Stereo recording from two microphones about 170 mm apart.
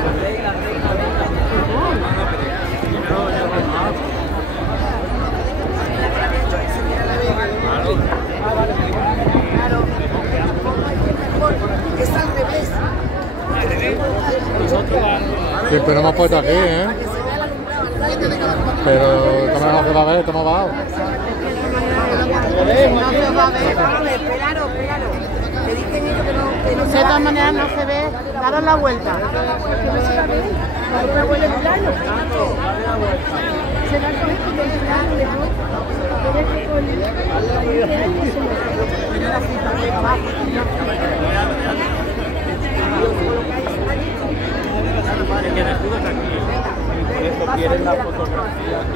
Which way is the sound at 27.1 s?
20° right (ahead or behind).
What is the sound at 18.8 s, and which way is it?
Speech, 30° left (ahead or behind).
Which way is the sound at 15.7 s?
30° left (ahead or behind).